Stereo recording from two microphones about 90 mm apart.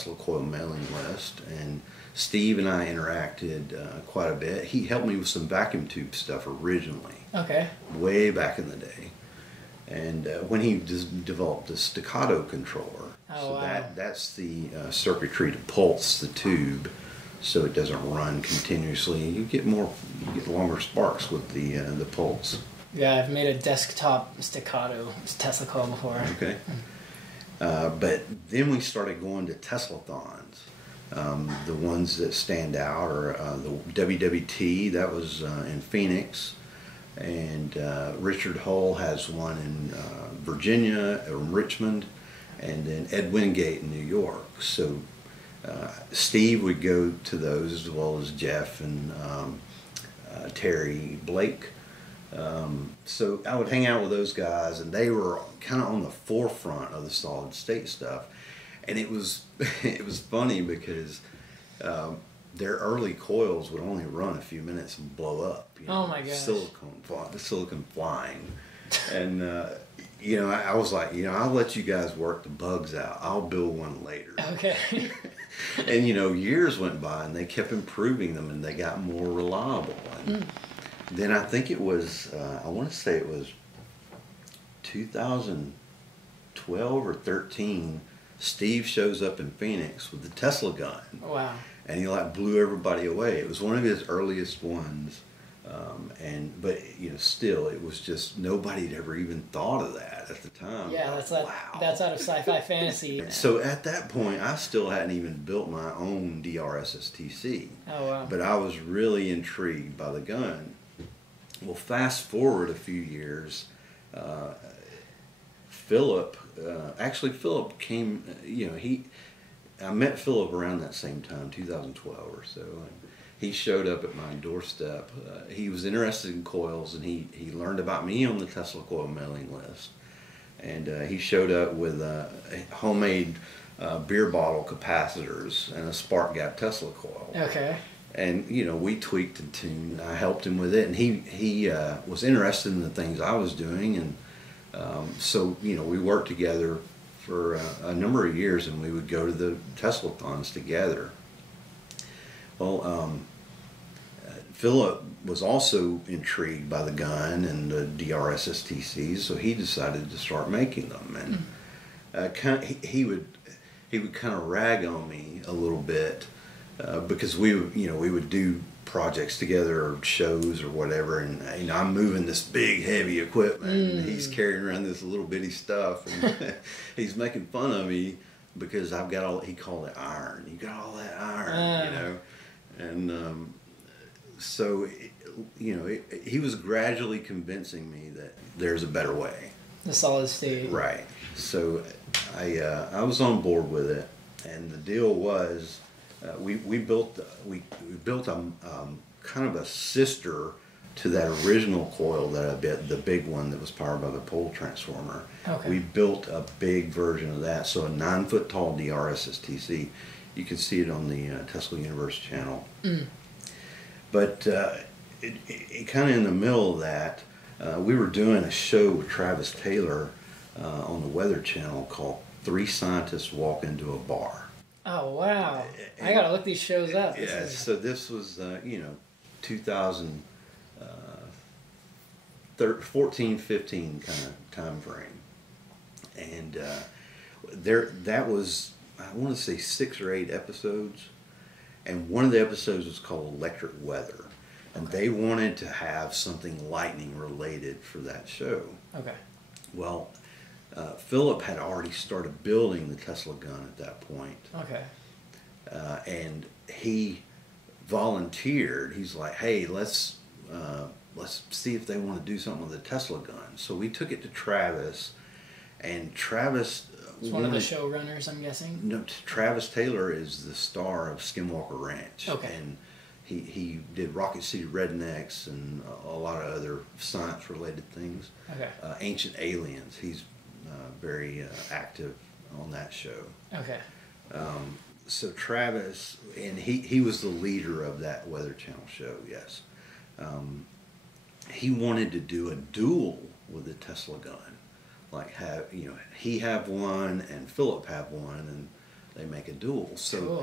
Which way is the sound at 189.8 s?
55° right (ahead or behind).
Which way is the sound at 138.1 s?
Centre (ahead or behind).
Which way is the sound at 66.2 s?
Centre (ahead or behind).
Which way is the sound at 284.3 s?
Centre (ahead or behind).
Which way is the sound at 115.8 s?
Centre (ahead or behind).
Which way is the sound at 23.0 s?
55° right (ahead or behind).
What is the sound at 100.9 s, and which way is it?
Speech, 50° right (ahead or behind).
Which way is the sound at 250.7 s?
Centre (ahead or behind).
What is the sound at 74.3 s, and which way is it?
Speech, 55° right (ahead or behind).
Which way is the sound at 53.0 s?
5° right (ahead or behind).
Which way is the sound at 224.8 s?
50° right (ahead or behind).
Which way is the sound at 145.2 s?
Centre (ahead or behind).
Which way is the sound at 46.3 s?
Centre (ahead or behind).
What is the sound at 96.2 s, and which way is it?
Speech, centre (ahead or behind).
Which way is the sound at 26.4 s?
Centre (ahead or behind).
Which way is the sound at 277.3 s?
Centre (ahead or behind).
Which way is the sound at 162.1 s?
Centre (ahead or behind).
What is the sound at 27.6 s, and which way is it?
Speech, centre (ahead or behind).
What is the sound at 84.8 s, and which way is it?
Speech, centre (ahead or behind).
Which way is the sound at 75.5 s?
Centre (ahead or behind).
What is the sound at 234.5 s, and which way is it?
Speech, centre (ahead or behind).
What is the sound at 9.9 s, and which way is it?
Speech, centre (ahead or behind).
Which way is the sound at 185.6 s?
Centre (ahead or behind).